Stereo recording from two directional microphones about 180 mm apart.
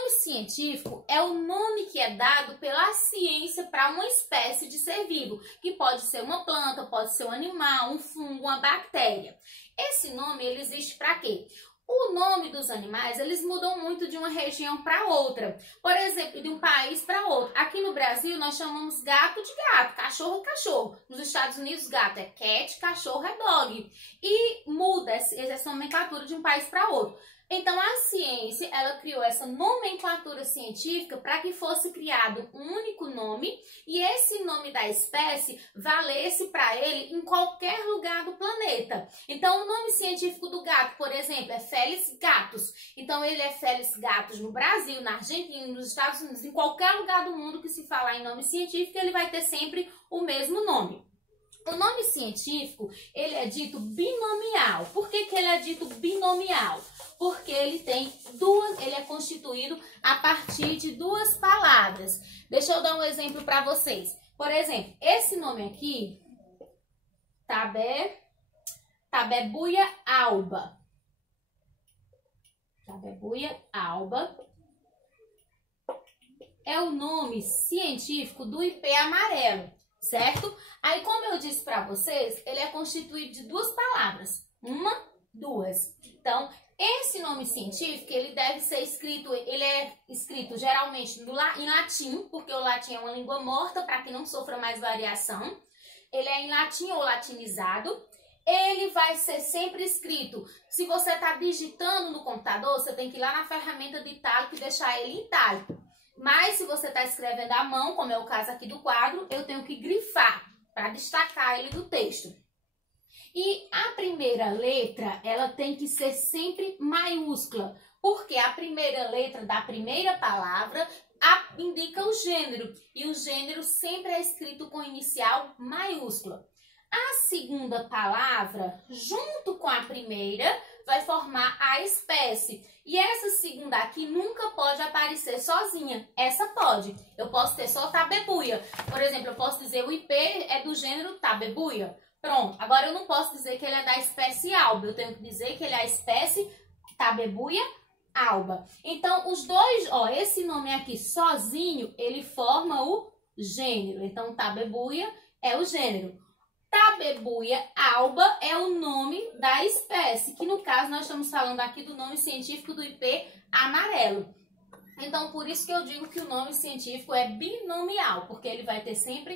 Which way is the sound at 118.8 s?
15° left (ahead or behind).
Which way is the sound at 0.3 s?
15° left (ahead or behind).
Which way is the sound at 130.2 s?
15° left (ahead or behind).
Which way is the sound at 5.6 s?
10° left (ahead or behind).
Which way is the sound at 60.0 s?
20° left (ahead or behind).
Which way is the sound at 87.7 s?
20° left (ahead or behind).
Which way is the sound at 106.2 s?
15° left (ahead or behind).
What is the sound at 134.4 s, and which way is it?
A woman's voice, 15° left (ahead or behind).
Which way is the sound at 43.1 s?
15° left (ahead or behind).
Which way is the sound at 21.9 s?
10° left (ahead or behind).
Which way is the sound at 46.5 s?
25° left (ahead or behind).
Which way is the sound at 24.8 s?
15° left (ahead or behind).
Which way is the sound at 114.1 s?
10° left (ahead or behind).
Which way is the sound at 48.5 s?
10° left (ahead or behind).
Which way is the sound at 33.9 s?
15° left (ahead or behind).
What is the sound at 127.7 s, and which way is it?
A woman's voice, 10° left (ahead or behind).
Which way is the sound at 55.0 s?
15° right (ahead or behind).